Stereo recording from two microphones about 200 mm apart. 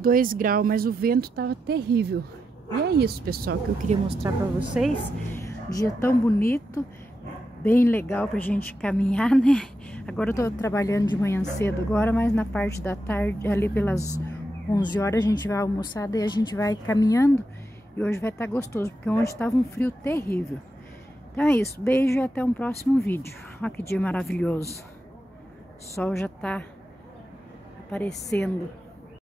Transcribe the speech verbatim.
dois graus, mas o vento tava terrível. E é isso, pessoal, que eu queria mostrar pra vocês. Dia tão bonito, bem legal pra gente caminhar, né? Agora eu tô trabalhando de manhã cedo agora, mas na parte da tarde, ali pelas onze horas, a gente vai almoçar, daí a gente vai caminhando. E hoje vai estar gostoso, porque ontem tava um frio terrível. Então é isso, beijo e até um próximo vídeo. Olha que dia maravilhoso. O sol já tá aparecendo.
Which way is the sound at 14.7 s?
20° left (ahead or behind).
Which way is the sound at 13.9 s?
15° right (ahead or behind).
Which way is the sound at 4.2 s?
5° right (ahead or behind).